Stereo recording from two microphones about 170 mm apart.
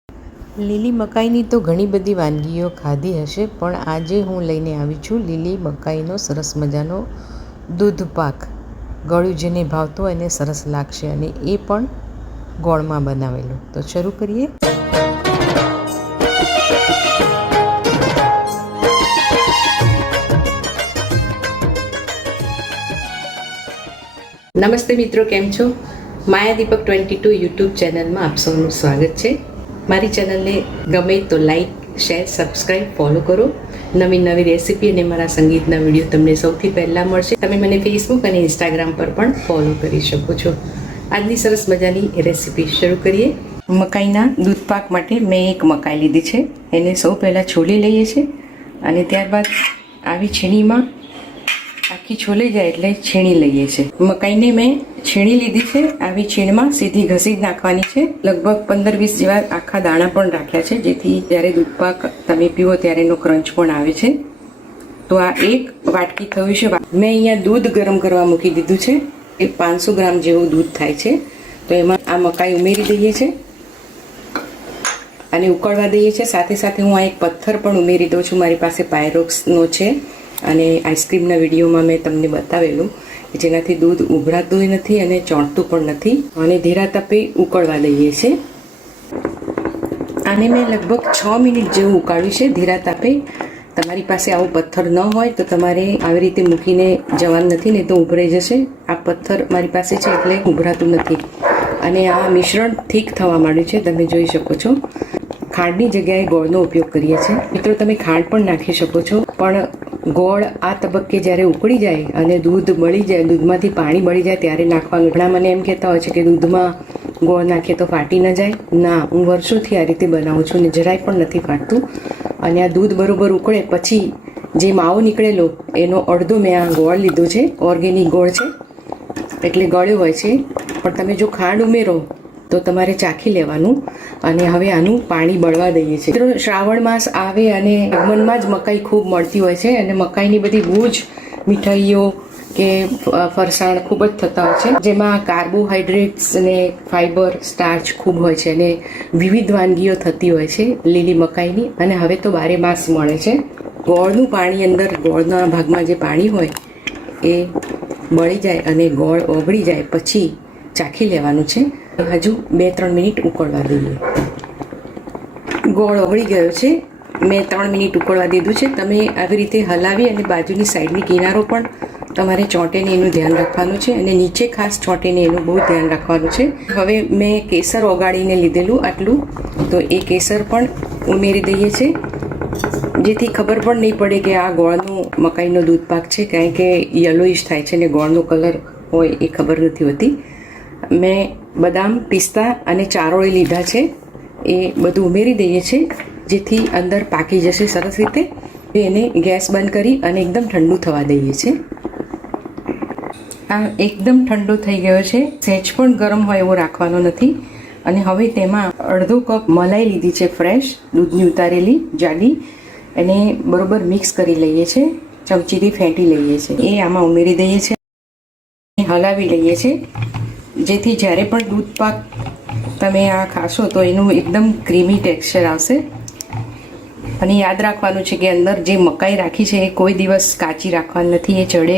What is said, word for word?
લીલી મકાઈની તો ઘણી બધી વાનગીઓ ખાધી હશે, પણ આજે હું લઈને આવી છું લીલી મકાઈનો સરસ મજાનો દૂધ પાક. ગળ્યું જેને ભાવતું હોય એને સરસ લાગશે, અને એ પણ ગોળમાં બનાવેલો. તો શરૂ કરીએ. નમસ્તે મિત્રો, કેમ છો? માયા દીપક ટ્વેન્ટી ટુ યુટ્યુબ ચેનલમાં આપ સૌનું સ્વાગત છે. મારી ચેનલને ગમે તો લાઈક, શેર, સબસ્ક્રાઈબ, ફોલો કરો. નવી નવી રેસીપી અને મારા સંગીતના વિડીયો તમને સૌથી પહેલાં મળશે. તમે મને ફેસબુક અને ઇન્સ્ટાગ્રામ પર પણ ફોલો કરી શકો છો. આજની સરસ મજાની રેસીપી શરૂ કરીએ. મકાઈના દૂધ પાક માટે મેં એક મકાઈ લીધી છે. એને સૌ પહેલાં છોલી લઈએ છીએ, અને ત્યારબાદ આવી છીણીમાં આખી છોલી જાય એટલે છીણી લઈએ છીએ. મકાઈને મેં છીણી લીધી છે. આવી છીણમાં સીધી ઘસી નાખવાની છે. લગભગ પંદર વીસ જેવા આખા દાણા પણ રાખ્યા છે, જેથી જ્યારે દૂધ પાક તમે પીવો ત્યારે એનો ક્રંચ પણ આવે છે. તો આ એક વાટકી થયું છે. મેં અહીંયા દૂધ ગરમ કરવા મૂકી દીધું છે. એ પાંચસો ગ્રામ જેવું દૂધ થાય છે. તો એમાં આ મકાઈ ઉમેરી દઈએ છીએ અને ઉકળવા દઈએ છીએ. સાથે સાથે હું આ એક પથ્થર પણ ઉમેરી દઉં છું. મારી પાસે પાયરોક્સનો છે, અને આઈસ્ક્રીમના વિડીયોમાં મેં તમને બતાવેલું, જેનાથી દૂધ ઉભરાતું નથી અને ચોંટતું પણ નથી. અને ધીરા તપે ઉકળવા દઈએ છીએ. આને મેં લગભગ છ મિનિટ જેવું ઉકાળ્યું છે ધીરા તાપે. તમારી પાસે આવો પથ્થર ન હોય તો તમારે આવી રીતે મૂકીને જવાનું નથી, નહીં તો ઉભરાઈ જશે. આ પથ્થર મારી પાસે છે એટલે ઉભરાતું નથી. અને આ મિશ્રણ ઠીક થવા માંડ્યું છે, તમે જોઈ શકો છો. ખાંડની જગ્યાએ ગોળનો ઉપયોગ કરીએ છીએ. મિત્રો, તમે ખાંડ પણ નાખી શકો છો, પણ ગોળ આ તબક્કે જ્યારે ઉકળી જાય અને દૂધ બળી જાય, દૂધમાંથી પાણી બળી જાય ત્યારે નાખવાનું. ઘણા મને એમ કહેતા હોય છે કે દૂધમાં ગોળ નાખીએ તો ફાટી ન જાય. ના, હું વર્ષોથી આ રીતે બનાવું છું ને જરાય પણ નથી ફાટતું. અને આ દૂધ બરોબર ઉકળે પછી જે માવો નીકળેલો એનો અડધો મેં આ ગોળ લીધો છે. ઓર્ગેનિક ગોળ છે એટલે ગળ્યો હોય છે, પણ તમે જો ખાંડ ઉમેરો તો તમારે ચાખી લેવાનું. અને હવે આનું પાણી બળવા દઈએ છીએ. મિત્રો, શ્રાવણ માસ આવે અને આગમનમાં જ મકાઈ ખૂબ મળતી હોય છે, અને મકાઈની બધી બહુ જ મીઠાઈઓ કે ફરસાણ ખૂબ જ થતા હોય છે, જેમાં કાર્બોહાઈડ્રેટ્સ અને ફાઈબર, સ્ટાર્ચ ખૂબ હોય છે, અને વિવિધ વાનગીઓ થતી હોય છે લીલી મકાઈની. અને હવે તો બારે માસ મળે છે. ગોળનું પાણી અંદર, ગોળના ભાગમાં જે પાણી હોય એ બળી જાય અને ગોળ ઓગળી જાય પછી ચાખી લેવાનું છે. હજુ બે ત્રણ મિનિટ ઉકળવા દઈએ. ગોળ ઓગળી ગયો છે. મેં ત્રણ મિનિટ ઉકળવા દીધું છે. તમે આવી રીતે હલાવી અને બાજુની સાઈડની કિનારો પણ તમારે ચોંટેને એનું ધ્યાન રાખવાનું છે, અને નીચે ખાસ ચોંટેને એનું બહુ ધ્યાન રાખવાનું છે. હવે મેં કેસર ઓગાળીને લીધેલું આટલું, તો એ કેસર પણ ઉમેરી દઈએ છીએ, જેથી ખબર પણ નહીં પડે કે આ ગોળનો મકાઈનો દૂધ પાક છે, કારણ કે યલોઇશ થાય છે ને ગોળનો કલર હોય એ ખબર નથી હોતી. મેં બદામ, પિસ્તા અને ચારોળી લીધા છે, એ બધું ઉમેરી દઈએ છીએ, જેથી અંદર પાકી જશે સરસ રીતે. એને ગેસ બંધ કરી અને એકદમ ઠંડુ થવા દઈએ છીએ. આ એકદમ ઠંડો થઈ ગયો છે. સહેજ પણ ગરમ હોય એવો રાખવાનો નથી. અને હવે તેમાં અડધો કપ મલાઈ લીધી છે, ફ્રેશ દૂધની ઉતારેલી જાડી. એને બરોબર મિક્સ કરી લઈએ છીએ, ચમચીથી ફેંટી લઈએ છીએ. એ આમાં ઉમેરી દઈએ છીએ, હલાવી લઈએ છીએ, જેથી જ્યારે પણ દૂધ પાક તમે આ ખાશો તો એનું એકદમ ક્રીમી ટેક્સચર આવશે. અને યાદ રાખવાનું છે કે અંદર જે મકાઈ રાખી છે એ કોઈ દિવસ કાચી રાખવાની નથી. એ ચડે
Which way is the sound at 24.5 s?
5° left (ahead or behind).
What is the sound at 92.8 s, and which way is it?
Speech, 20° right (ahead or behind).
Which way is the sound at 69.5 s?
20° right (ahead or behind).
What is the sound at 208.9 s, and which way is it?
Speech, 10° right (ahead or behind).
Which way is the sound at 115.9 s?
10° right (ahead or behind).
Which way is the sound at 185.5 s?
10° right (ahead or behind).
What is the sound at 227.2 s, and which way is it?
Speech, 10° right (ahead or behind).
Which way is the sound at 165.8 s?
15° right (ahead or behind).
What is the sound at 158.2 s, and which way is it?
Speech, 15° right (ahead or behind).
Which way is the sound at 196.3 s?
15° right (ahead or behind).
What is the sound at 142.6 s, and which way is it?
Speech, 15° right (ahead or behind).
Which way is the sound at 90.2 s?
15° right (ahead or behind).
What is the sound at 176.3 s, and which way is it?
Speech, 5° right (ahead or behind).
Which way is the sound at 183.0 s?
10° right (ahead or behind).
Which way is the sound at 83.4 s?
15° right (ahead or behind).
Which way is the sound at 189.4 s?
10° right (ahead or behind).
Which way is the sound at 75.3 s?
15° right (ahead or behind).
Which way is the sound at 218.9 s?
10° right (ahead or behind).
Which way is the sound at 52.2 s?
5° right (ahead or behind).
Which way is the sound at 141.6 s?
Centre (ahead or behind).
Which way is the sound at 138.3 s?
15° right (ahead or behind).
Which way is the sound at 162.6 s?
15° right (ahead or behind).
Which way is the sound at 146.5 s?
5° right (ahead or behind).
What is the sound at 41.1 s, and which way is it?
A woman's voice, 10° left (ahead or behind).